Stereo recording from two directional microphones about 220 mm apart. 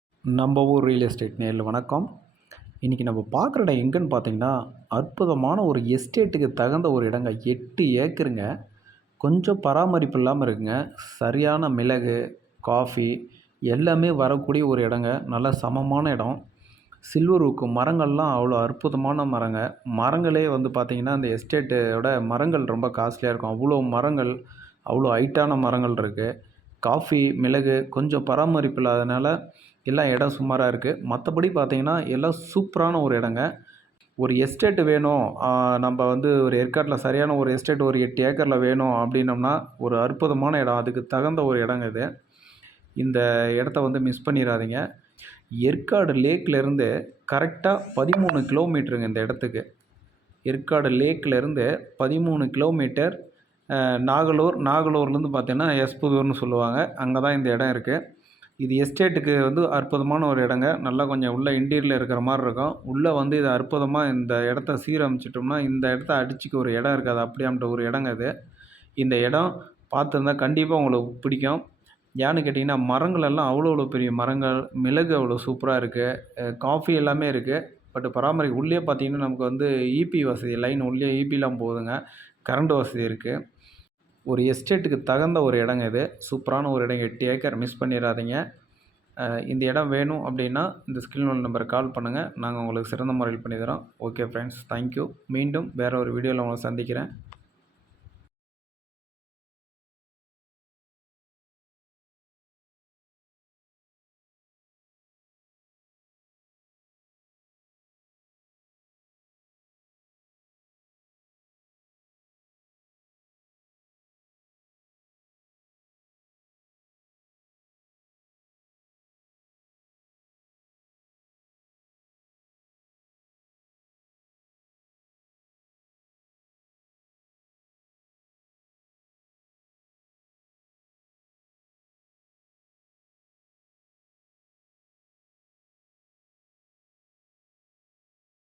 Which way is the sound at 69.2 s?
10° right (ahead or behind).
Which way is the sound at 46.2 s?
10° right (ahead or behind).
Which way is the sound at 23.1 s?
15° right (ahead or behind).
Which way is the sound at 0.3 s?
25° right (ahead or behind).